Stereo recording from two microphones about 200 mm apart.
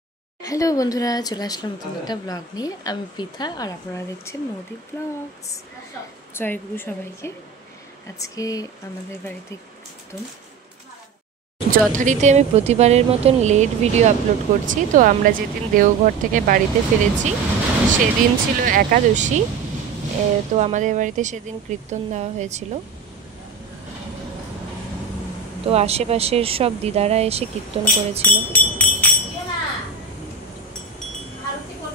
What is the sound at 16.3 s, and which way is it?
Speech, 40° right (ahead or behind).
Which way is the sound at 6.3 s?
10° left (ahead or behind).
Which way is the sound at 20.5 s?
35° right (ahead or behind).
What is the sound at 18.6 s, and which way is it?
Speech, 45° right (ahead or behind).